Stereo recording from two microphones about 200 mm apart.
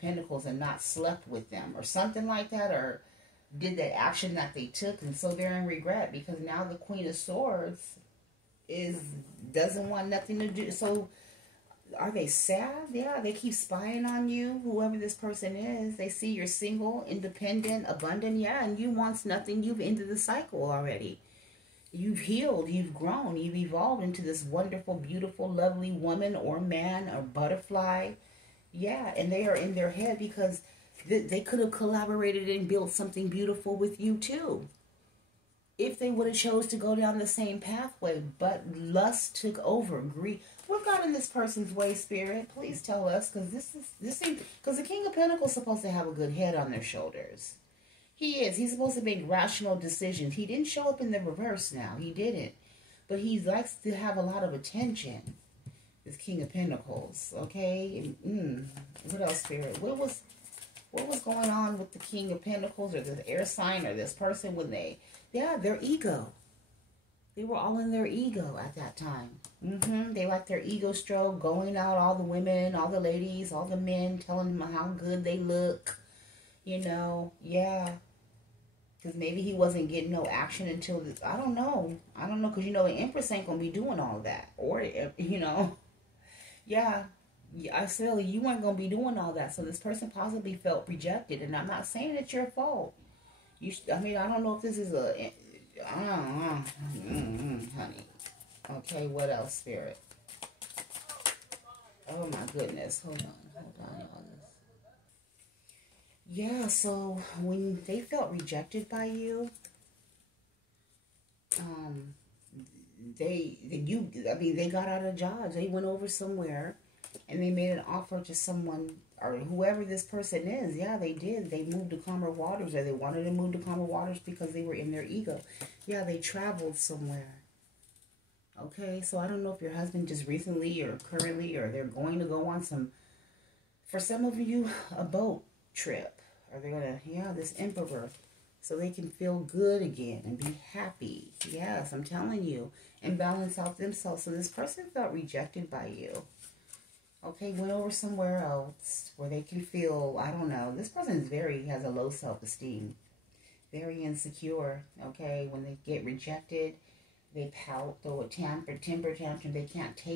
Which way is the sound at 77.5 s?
50° left (ahead or behind).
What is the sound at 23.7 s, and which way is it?
A woman's voice, 50° left (ahead or behind).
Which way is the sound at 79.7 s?
50° left (ahead or behind).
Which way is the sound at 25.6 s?
50° left (ahead or behind).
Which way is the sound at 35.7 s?
55° left (ahead or behind).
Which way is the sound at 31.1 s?
55° left (ahead or behind).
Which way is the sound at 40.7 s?
50° left (ahead or behind).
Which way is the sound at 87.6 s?
55° left (ahead or behind).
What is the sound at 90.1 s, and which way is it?
Speech, 50° left (ahead or behind).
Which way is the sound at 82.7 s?
50° left (ahead or behind).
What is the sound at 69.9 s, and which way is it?
Speech, 50° left (ahead or behind).